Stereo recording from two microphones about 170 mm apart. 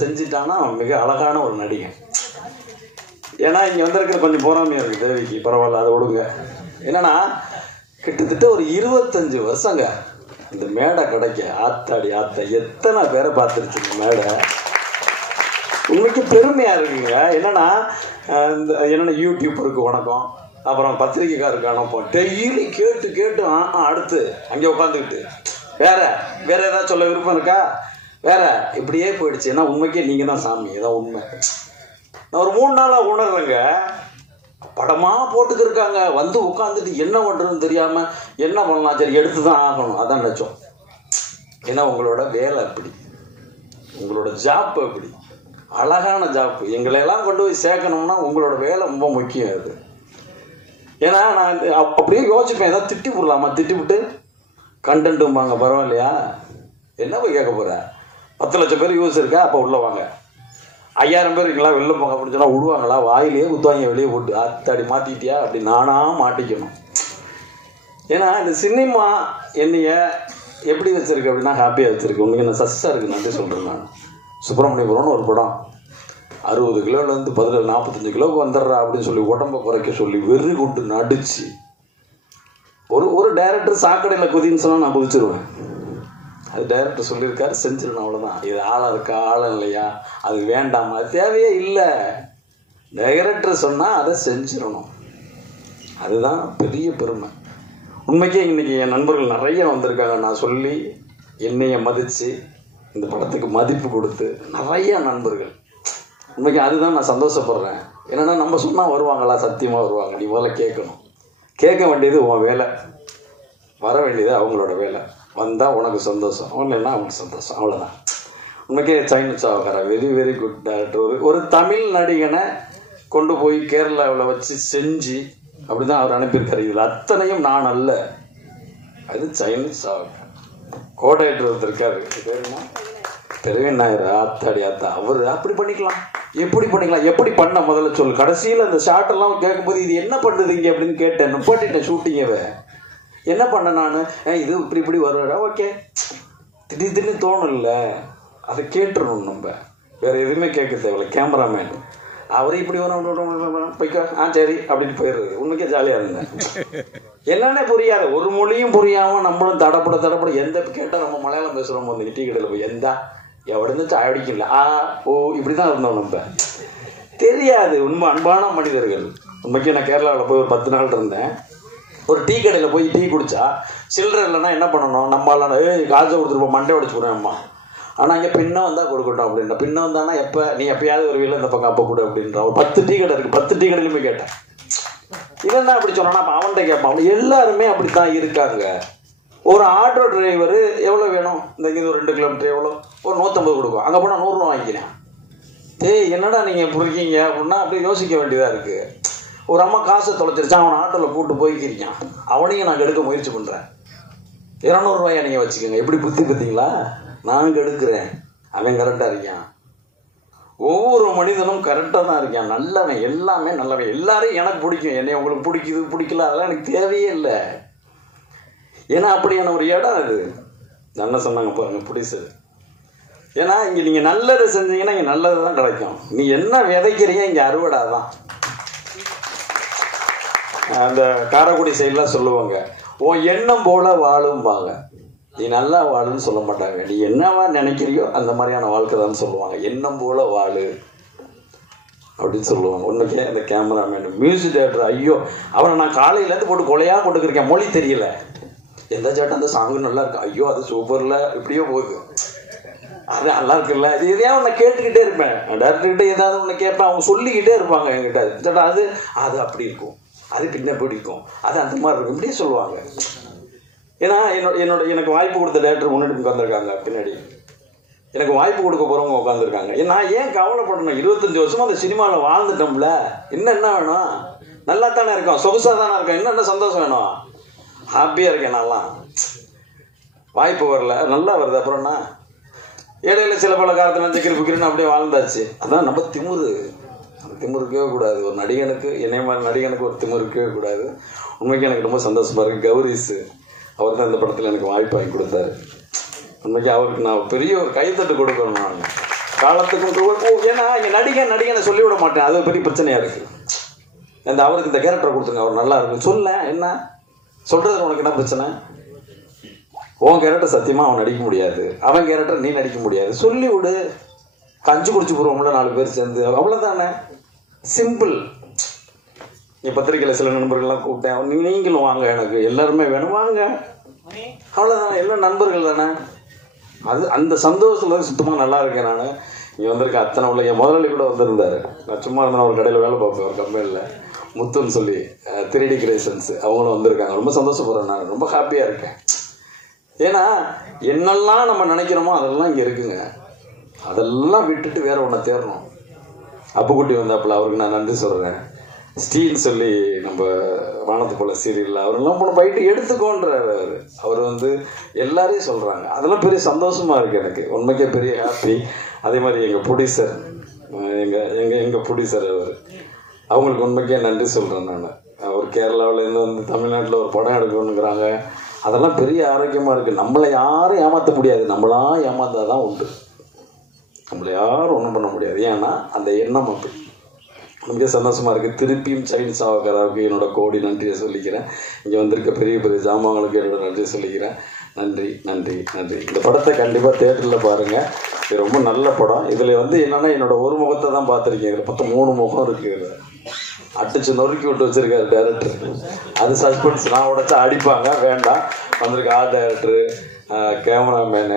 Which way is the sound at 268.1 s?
35° right (ahead or behind).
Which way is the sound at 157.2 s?
35° right (ahead or behind).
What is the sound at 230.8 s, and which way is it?
A man's voice, 40° right (ahead or behind).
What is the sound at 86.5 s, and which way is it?
Speech, 35° right (ahead or behind).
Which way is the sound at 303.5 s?
35° right (ahead or behind).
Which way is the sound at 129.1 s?
35° right (ahead or behind).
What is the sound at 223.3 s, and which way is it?
A man's voice, 35° right (ahead or behind).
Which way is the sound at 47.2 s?
35° right (ahead or behind).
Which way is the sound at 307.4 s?
35° right (ahead or behind).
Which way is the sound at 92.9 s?
35° right (ahead or behind).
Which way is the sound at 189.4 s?
35° right (ahead or behind).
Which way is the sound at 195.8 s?
35° right (ahead or behind).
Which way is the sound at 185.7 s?
35° right (ahead or behind).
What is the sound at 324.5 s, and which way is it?
Speech, 30° right (ahead or behind).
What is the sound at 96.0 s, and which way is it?
A man's voice, 35° right (ahead or behind).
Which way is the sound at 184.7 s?
35° right (ahead or behind).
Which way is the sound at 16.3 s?
35° right (ahead or behind).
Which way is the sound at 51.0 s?
35° right (ahead or behind).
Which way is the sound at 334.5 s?
35° right (ahead or behind).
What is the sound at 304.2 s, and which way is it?
A man's voice, 35° right (ahead or behind).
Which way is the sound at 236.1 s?
35° right (ahead or behind).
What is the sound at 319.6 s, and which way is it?
Speech, 35° right (ahead or behind).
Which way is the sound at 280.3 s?
35° right (ahead or behind).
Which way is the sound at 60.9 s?
40° right (ahead or behind).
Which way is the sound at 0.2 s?
35° right (ahead or behind).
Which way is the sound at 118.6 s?
35° right (ahead or behind).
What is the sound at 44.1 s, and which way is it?
A man's voice, 35° right (ahead or behind).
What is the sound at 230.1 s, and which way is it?
Applause, 25° right (ahead or behind).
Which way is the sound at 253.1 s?
35° right (ahead or behind).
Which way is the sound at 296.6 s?
35° right (ahead or behind).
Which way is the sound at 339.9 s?
35° right (ahead or behind).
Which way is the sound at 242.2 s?
35° right (ahead or behind).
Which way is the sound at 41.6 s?
35° right (ahead or behind).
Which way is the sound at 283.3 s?
35° right (ahead or behind).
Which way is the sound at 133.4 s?
35° right (ahead or behind).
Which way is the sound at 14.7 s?
25° right (ahead or behind).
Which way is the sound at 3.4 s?
35° right (ahead or behind).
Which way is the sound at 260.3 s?
35° right (ahead or behind).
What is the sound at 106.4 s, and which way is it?
A man's voice, 35° right (ahead or behind).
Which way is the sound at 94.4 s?
35° right (ahead or behind).